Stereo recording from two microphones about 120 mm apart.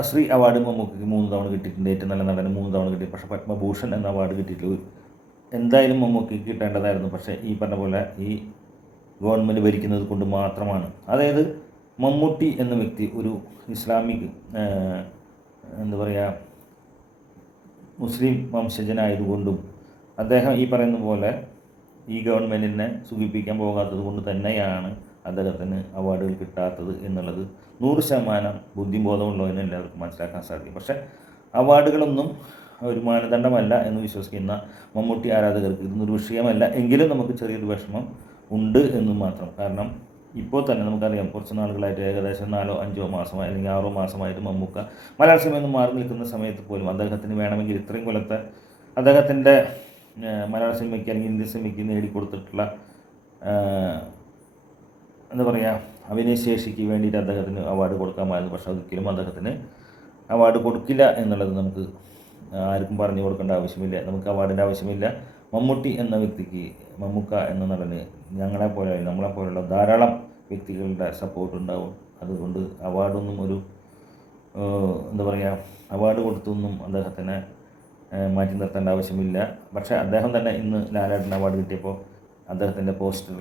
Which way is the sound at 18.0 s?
30° right (ahead or behind).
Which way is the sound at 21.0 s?
30° right (ahead or behind).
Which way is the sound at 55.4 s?
30° right (ahead or behind).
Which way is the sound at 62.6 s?
35° right (ahead or behind).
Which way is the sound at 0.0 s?
30° right (ahead or behind).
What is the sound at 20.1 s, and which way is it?
A man's voice, 30° right (ahead or behind).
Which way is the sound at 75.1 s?
30° right (ahead or behind).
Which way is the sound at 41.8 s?
30° right (ahead or behind).